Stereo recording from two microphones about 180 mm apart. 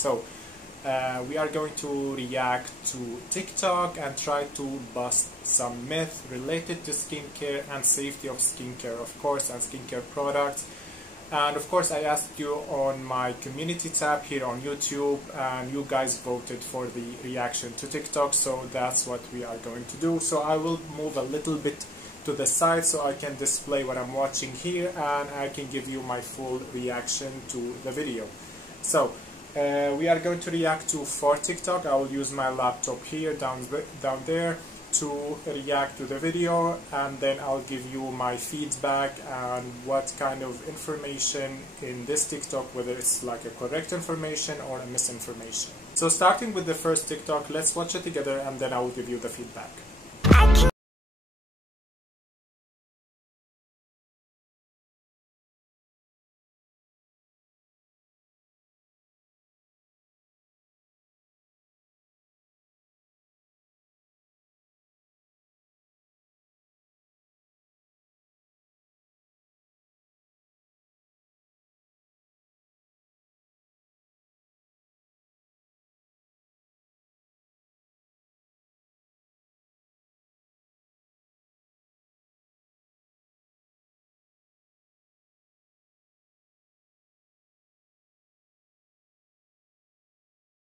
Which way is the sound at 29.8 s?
5° left (ahead or behind).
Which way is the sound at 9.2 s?
15° left (ahead or behind).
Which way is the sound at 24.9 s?
5° left (ahead or behind).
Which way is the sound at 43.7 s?
15° left (ahead or behind).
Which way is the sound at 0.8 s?
5° left (ahead or behind).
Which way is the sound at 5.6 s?
5° left (ahead or behind).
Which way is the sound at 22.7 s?
15° left (ahead or behind).